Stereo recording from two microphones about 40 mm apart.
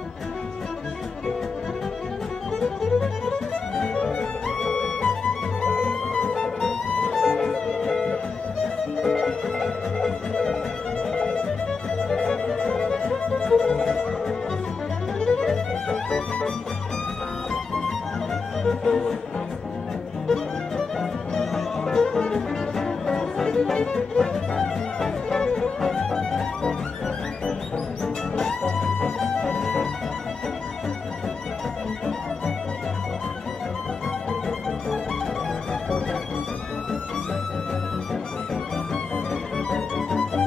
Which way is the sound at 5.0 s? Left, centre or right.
Centre.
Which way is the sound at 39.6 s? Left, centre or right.
Centre.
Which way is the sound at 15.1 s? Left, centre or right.
Centre.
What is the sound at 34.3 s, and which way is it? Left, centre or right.
Music, centre.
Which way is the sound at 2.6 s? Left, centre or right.
Centre.